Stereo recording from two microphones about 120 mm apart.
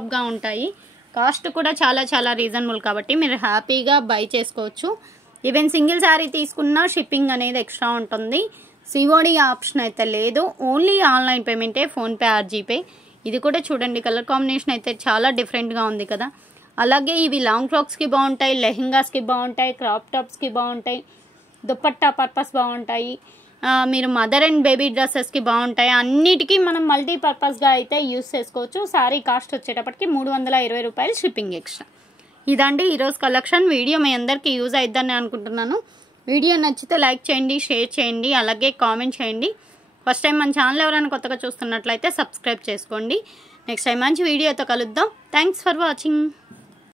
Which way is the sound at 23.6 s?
5° right (ahead or behind).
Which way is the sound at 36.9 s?
10° right (ahead or behind).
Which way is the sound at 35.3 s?
30° right (ahead or behind).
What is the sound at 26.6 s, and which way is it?
A woman's voice, 20° left (ahead or behind).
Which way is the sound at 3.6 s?
40° right (ahead or behind).